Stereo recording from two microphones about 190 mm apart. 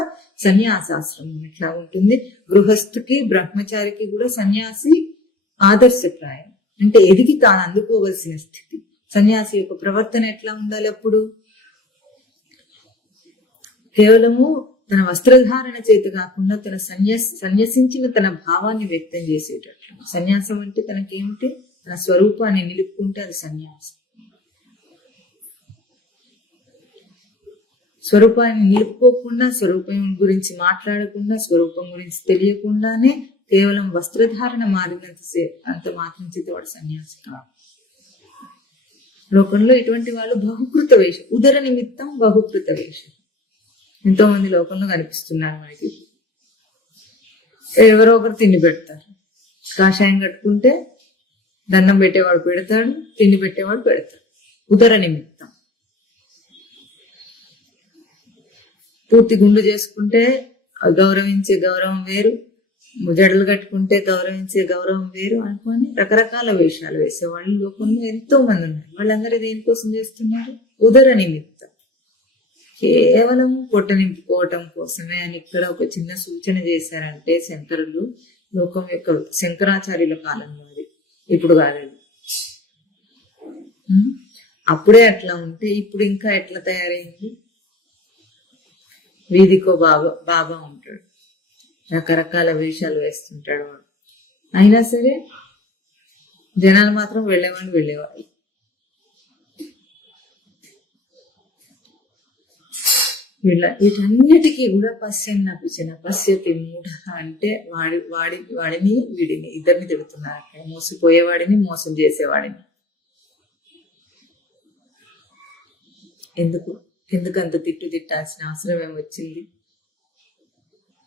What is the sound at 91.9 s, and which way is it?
Speech, 55° left (ahead or behind).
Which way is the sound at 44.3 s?
60° left (ahead or behind).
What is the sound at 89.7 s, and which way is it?
Speech, 55° left (ahead or behind).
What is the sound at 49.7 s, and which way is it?
Speech, 55° left (ahead or behind).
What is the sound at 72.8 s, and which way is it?
Speech, 60° left (ahead or behind).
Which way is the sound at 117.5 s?
55° left (ahead or behind).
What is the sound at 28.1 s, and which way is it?
Speech, 55° left (ahead or behind).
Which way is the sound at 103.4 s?
55° left (ahead or behind).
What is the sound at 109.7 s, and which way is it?
Speech, 55° left (ahead or behind).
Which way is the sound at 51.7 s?
55° left (ahead or behind).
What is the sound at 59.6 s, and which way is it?
Speech, 55° left (ahead or behind).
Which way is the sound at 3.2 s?
55° left (ahead or behind).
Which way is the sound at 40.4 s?
55° left (ahead or behind).